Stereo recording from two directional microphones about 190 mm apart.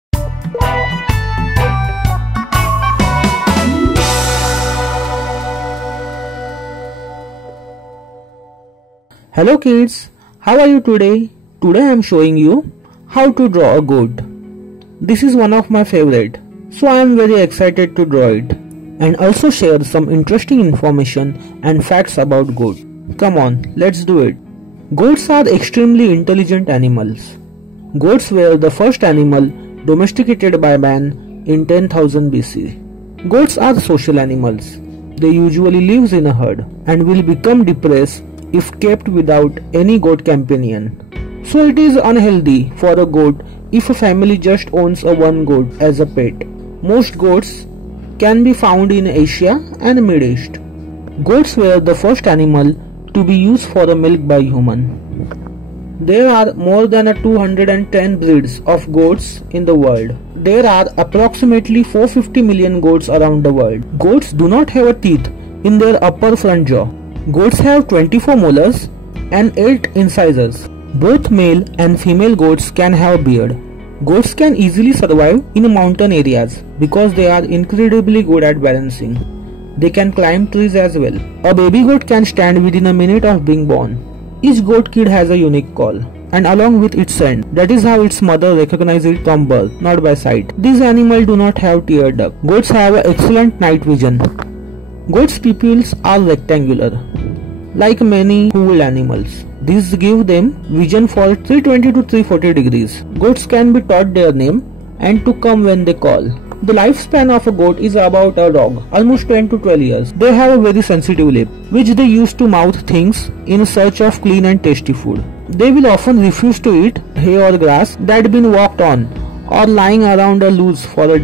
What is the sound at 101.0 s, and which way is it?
Speech, 50° right (ahead or behind).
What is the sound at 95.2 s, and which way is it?
Speech, 50° right (ahead or behind).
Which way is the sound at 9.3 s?
50° right (ahead or behind).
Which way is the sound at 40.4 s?
50° right (ahead or behind).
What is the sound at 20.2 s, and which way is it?
Speech, 45° right (ahead or behind).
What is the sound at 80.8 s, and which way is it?
Speech, 50° right (ahead or behind).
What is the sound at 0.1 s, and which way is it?
Music, centre (ahead or behind).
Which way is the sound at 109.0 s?
40° right (ahead or behind).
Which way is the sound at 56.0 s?
50° right (ahead or behind).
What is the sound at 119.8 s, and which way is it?
Speech, 50° right (ahead or behind).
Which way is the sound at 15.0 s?
55° right (ahead or behind).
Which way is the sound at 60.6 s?
50° right (ahead or behind).